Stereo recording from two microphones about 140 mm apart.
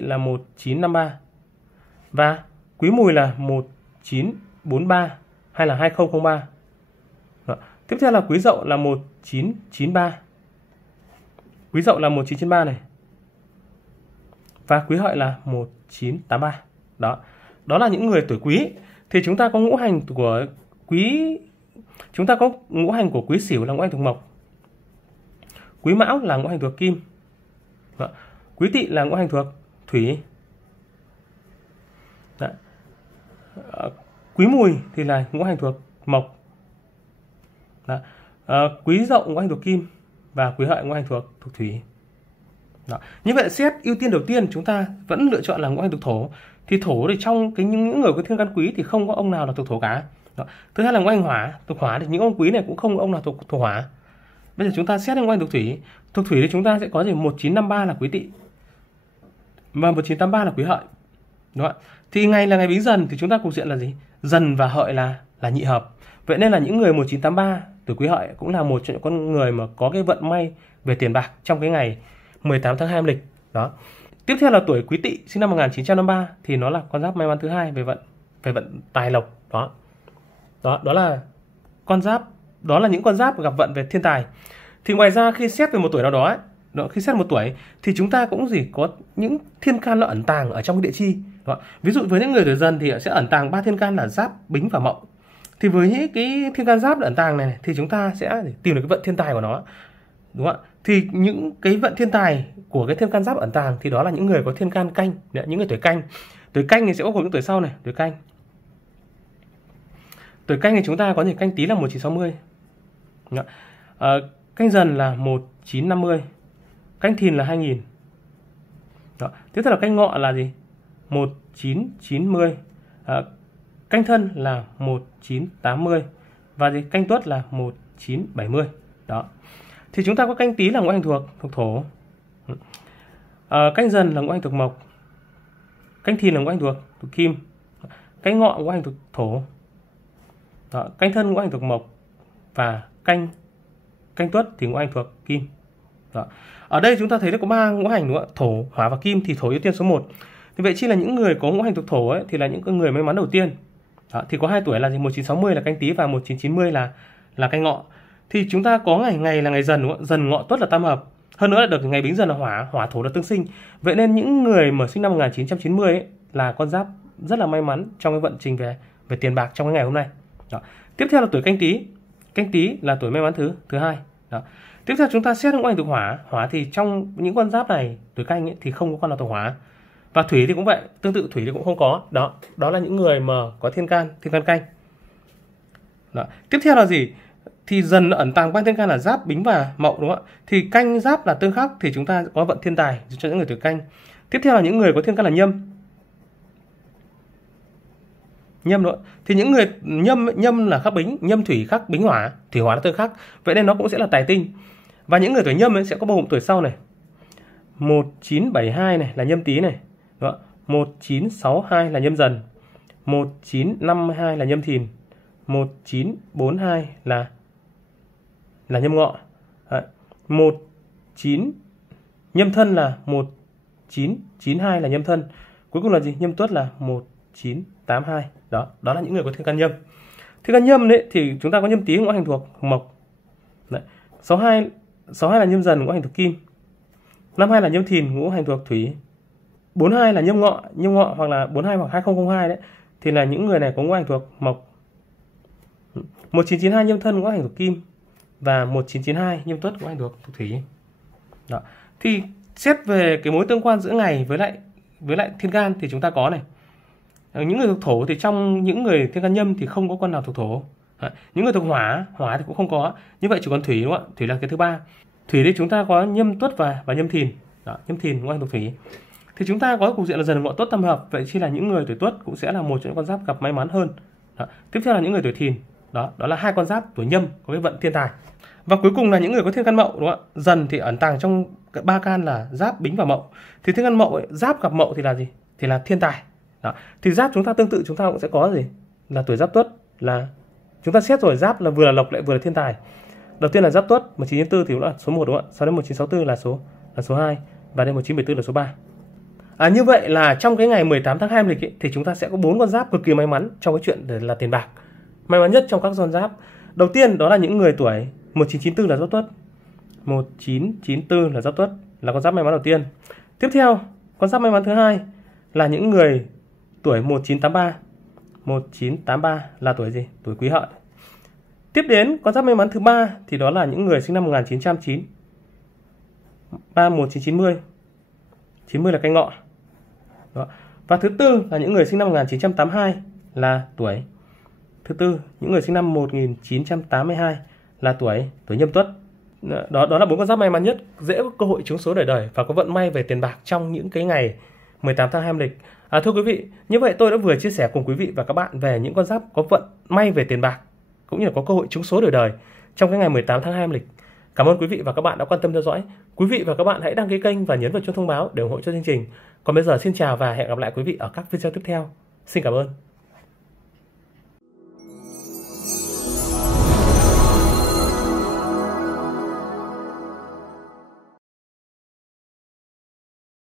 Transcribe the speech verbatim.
là một chín năm ba và quý mùi là một chín bốn ba hay là hai không không ba. Đó. Tiếp theo là quý dậu là một chín chín ba. Quý dậu là một chín chín ba này. Và quý hợi là một chín tám ba. Đó. Đó là những người tuổi Quý. Thì chúng ta có ngũ hành của Quý chúng ta có ngũ hành của Quý Sửu là ngũ hành thuộc Mộc. Quý Mão là ngũ hành thuộc Kim. Đó. Quý Tỵ là ngũ hành thuộc Thủy. Đó. Quý Mùi thì là ngũ hành thuộc Mộc. Đó. À, quý Dậu ngũ hành thuộc Kim và Quý Hợi ngũ hành thuộc thuộc Thủy. Đó. Như vậy xét ưu tiên đầu tiên chúng ta vẫn lựa chọn là ngũ hành thuộc Thổ. Thì Thổ thì trong cái những người có thiên can Quý thì không có ông nào là thuộc Thổ cả. Đó. Thứ hai là ngũ hành Hỏa, thuộc Hỏa thì những ông Quý này cũng không có ông nào thuộc thuộc Hỏa. Bây giờ chúng ta xét ngũ hành thuộc Thủy. Thuộc Thủy thì chúng ta sẽ có gì một chín năm ba là Quý Tỵ và một chín tám ba là Quý Hợi. Đúng không? Thì ngày là ngày Bính Dần thì chúng ta cục diện là gì? Dần và Hợi là là nhị hợp. Vậy nên là những người một chín tám ba tuổi Quý Hợi cũng là một trong những con người mà có cái vận may về tiền bạc trong cái ngày mười tám tháng hai âm lịch. Đó. Tiếp theo là tuổi Quý Tỵ sinh năm một nghìn chín trăm năm mươi ba thì nó là con giáp may mắn thứ hai về vận về vận tài lộc. Đó. Đó, đó là con giáp, đó là những con giáp gặp vận về thiên tài. Thì ngoài ra khi xét về một tuổi nào đó, ấy, đó khi xét một tuổi thì chúng ta cũng gì có những thiên can nó ẩn tàng ở trong địa chi. Đó. Ví dụ với những người tuổi Dần thì sẽ ẩn tàng ba thiên can là Giáp, Bính và Mậu. Thì với những cái thiên can Giáp ẩn tàng này, này thì chúng ta sẽ tìm được cái vận thiên tài của nó. Đúng không ạ? Thì những cái vận thiên tài của cái thiên can Giáp ẩn tàng thì đó là những người có thiên can Canh, những người tuổi Canh. Tuổi Canh thì sẽ bao gồm những tuổi sau này, tuổi Canh. Tuổi Canh thì chúng ta có thể Canh Tý là một chín sáu mươi. À, Canh Dần là một chín năm mươi. Canh Thìn là hai nghìn. Đó. Tiếp theo là Canh Ngọ là gì? một chín chín mươi. À, Canh Thân là một chín tám mươi. Và gì? Canh Tuất là một chín bảy mươi. Đó. Thì chúng ta có Canh Tý là ngũ hành thuộc thuộc Thổ. À, Canh Dần là ngũ hành thuộc Mộc. Canh Thìn là ngũ hành thuộc thuộc Kim. Canh Ngọ ngũ hành thuộc Thổ. Đó. Canh Thân ngũ hành thuộc Mộc và canh canh Tuất thì ngũ hành thuộc Kim. Đó. Ở đây chúng ta thấy nó có ba ngũ hành đúng không ạ? Thổ, Hỏa và Kim thì Thổ ưu tiên số một. Thì vậy chi là những người có ngũ hành thuộc Thổ ấy thì là những người may mắn đầu tiên. Đó. Thì có hai tuổi là gì? một chín sáu mươi là Canh Tý và một chín chín mươi là là Canh Ngọ. Thì chúng ta có ngày ngày là ngày Dần đúng không? Dần Ngọ Tuất là tam hợp. Hơn nữa là được ngày Bính Dần là Hỏa, Hỏa Thổ là tương sinh. Vậy nên những người mà sinh năm một nghìn chín trăm chín mươi ấy là con giáp rất là may mắn trong cái vận trình về về tiền bạc trong cái ngày hôm nay. Đó. Tiếp theo là tuổi Canh Tý. Canh Tý là tuổi may mắn thứ thứ hai. Đó. Tiếp theo chúng ta xét ngũ hành thuộc Hỏa. Hỏa thì trong những con giáp này tuổi Canh ấy, thì không có con nào thuộc Hỏa. Và Thủy thì cũng vậy, tương tự Thủy thì cũng không có. Đó, đó là những người mà có thiên can, thiên can Canh. Đó. Tiếp theo là gì? Thì Dần ẩn tàng ba thiên can là Giáp, Bính và Mậu đúng không ạ? Thì Canh Giáp là tương khắc thì chúng ta có vận thiên tài cho những người tuổi Canh. Tiếp theo là những người có thiên can là Nhâm. Nhâm nữa. Thì những người nhâm nhâm là khắc bính, nhâm thủy khắc bính hỏa, thủy hỏa là tương khắc. Vậy nên nó cũng sẽ là tài tinh. Và những người tuổi nhâm ấy sẽ có bầu tuổi sau này. một chín bảy hai này là nhâm tý này. Đó. một chín sáu hai là nhâm dần. một chín năm hai là nhâm thìn. một chín bốn hai là là nhâm ngọ. Đấy. một chín nhâm thân là một chín chín hai là nhâm thân. Cuối cùng là gì? Nhâm tuất là một chín tám hai. Đó, đó là những người có thiên can nhâm. Thiên can nhâm đấy thì chúng ta có nhâm tý ngũ hành thuộc mộc. Đấy. sáu hai sáu hai là nhâm dần ngũ hành thuộc kim. năm hai là nhâm thìn ngũ hành thuộc thủy. bốn hai là nhâm ngọ, nhâm ngọ hoặc là bốn hai hoặc hai không không hai đấy thì là những người này có ngũ hành thuộc mộc. một chín chín hai nhâm thân ngũ hành thuộc kim và một chín chín hai nhâm tuất ngũ hành thuộc thuộc thủy. Đó. Thì xét về cái mối tương quan giữa ngày với lại với lại thiên can thì chúng ta có này. Những người thuộc thổ thì trong những người thiên can nhâm thì không có con nào thuộc thổ. Đấy. Những người thuộc hỏa, hỏa thì cũng không có. Như vậy chỉ còn thủy đúng không ạ? Thủy là cái thứ ba. Thủy thì chúng ta có nhâm tuất và và nhâm thìn. Đó, nhâm thìn ngũ hành thuộc thủy. Thì chúng ta có cục diện là dần ngọ tuất tam hợp, vậy chỉ là những người tuổi tuất cũng sẽ là một trong những con giáp gặp may mắn hơn. Đó. Tiếp theo là những người tuổi thìn. Đó, đó là hai con giáp tuổi nhâm có cái vận thiên tài. Và cuối cùng là những người có thiên can mậu đúng không ạ? Dần thì ẩn tàng trong ba can là giáp, bính và mậu. Thì thiên can mậu ấy, giáp gặp mậu thì là gì? Thì là thiên tài. Đó. Thì giáp chúng ta tương tự chúng ta cũng sẽ có gì? Là tuổi giáp tuất là chúng ta xét rồi, giáp là vừa là lộc lại vừa là thiên tài. Đầu tiên là giáp tuất một chín chín tư thì cũng là số một đúng không ạ? Sau đến một chín sáu tư là số là số hai và đến một chín bảy tư là số ba. À, như vậy là trong cái ngày mười tám tháng hai âm lịch ấy, thì chúng ta sẽ có bốn con giáp cực kỳ may mắn trong cái chuyện để là tiền bạc. May mắn nhất trong các con giáp. Đầu tiên đó là những người tuổi một chín chín tư là giáp tuất. một chín chín tư là giáp tuất là con giáp may mắn đầu tiên. Tiếp theo, con giáp may mắn thứ hai là những người tuổi một chín tám ba. một chín tám ba là tuổi gì? Tuổi Quý Hợi. Tiếp đến con giáp may mắn thứ ba thì đó là những người sinh năm một nghìn chín trăm chín. ba một chín chín mươi. chín mươi là Canh Ngọ. Đó. Và thứ tư là những người sinh năm một nghìn chín trăm tám mươi hai là tuổi thứ tư, những người sinh năm một nghìn chín trăm tám mươi hai là tuổi tuổi Nhâm Tuất. Đó đó là bốn con giáp may mắn nhất, dễ có cơ hội trúng số đời đời và có vận may về tiền bạc trong những cái ngày mười tám tháng hai âm lịch. À, thưa quý vị, như vậy tôi đã vừa chia sẻ cùng quý vị và các bạn về những con giáp có vận may về tiền bạc cũng như là có cơ hội trúng số đời đời trong cái ngày mười tám tháng hai âm lịch. Cảm ơn quý vị và các bạn đã quan tâm theo dõi. Quý vị và các bạn hãy đăng ký kênh và nhấn vào chuông thông báo để ủng hộ cho chương trình. Còn bây giờ xin chào và hẹn gặp lại quý vị ở các video tiếp theo. Xin cảm ơn.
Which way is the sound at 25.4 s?
15° left (ahead or behind).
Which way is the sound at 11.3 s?
10° left (ahead or behind).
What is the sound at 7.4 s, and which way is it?
Speech, 15° left (ahead or behind).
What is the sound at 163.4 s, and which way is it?
A man's voice, 15° left (ahead or behind).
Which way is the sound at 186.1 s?
Centre (ahead or behind).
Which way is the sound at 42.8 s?
5° left (ahead or behind).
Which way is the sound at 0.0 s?
15° left (ahead or behind).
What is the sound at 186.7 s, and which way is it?
Speech, centre (ahead or behind).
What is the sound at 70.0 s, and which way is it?
Speech, 15° left (ahead or behind).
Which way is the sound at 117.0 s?
10° left (ahead or behind).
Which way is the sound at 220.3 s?
20° left (ahead or behind).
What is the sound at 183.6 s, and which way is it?
A man's voice, 15° left (ahead or behind).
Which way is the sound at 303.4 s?
15° left (ahead or behind).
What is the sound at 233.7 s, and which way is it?
A man's voice, 15° left (ahead or behind).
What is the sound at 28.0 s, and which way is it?
Speech, 10° left (ahead or behind).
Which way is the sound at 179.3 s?
Centre (ahead or behind).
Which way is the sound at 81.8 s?
Centre (ahead or behind).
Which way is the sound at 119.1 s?
10° left (ahead or behind).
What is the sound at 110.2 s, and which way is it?
Speech, 5° left (ahead or behind).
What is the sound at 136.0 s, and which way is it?
Speech, 15° left (ahead or behind).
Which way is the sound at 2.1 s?
10° left (ahead or behind).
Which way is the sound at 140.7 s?
15° left (ahead or behind).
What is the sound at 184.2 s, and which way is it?
Speech, centre (ahead or behind).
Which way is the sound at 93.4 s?
10° right (ahead or behind).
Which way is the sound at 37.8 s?
15° left (ahead or behind).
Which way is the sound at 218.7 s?
20° left (ahead or behind).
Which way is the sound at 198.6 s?
5° left (ahead or behind).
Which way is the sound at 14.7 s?
15° left (ahead or behind).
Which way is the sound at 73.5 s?
20° left (ahead or behind).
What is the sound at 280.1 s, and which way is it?
Speech, centre (ahead or behind).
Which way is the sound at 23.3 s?
10° left (ahead or behind).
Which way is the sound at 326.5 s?
15° left (ahead or behind).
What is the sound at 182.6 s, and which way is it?
Speech, 25° left (ahead or behind).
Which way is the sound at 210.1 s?
15° left (ahead or behind).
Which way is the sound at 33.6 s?
15° left (ahead or behind).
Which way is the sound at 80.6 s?
40° left (ahead or behind).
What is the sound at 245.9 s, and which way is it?
A man's voice, 20° left (ahead or behind).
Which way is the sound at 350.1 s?
10° left (ahead or behind).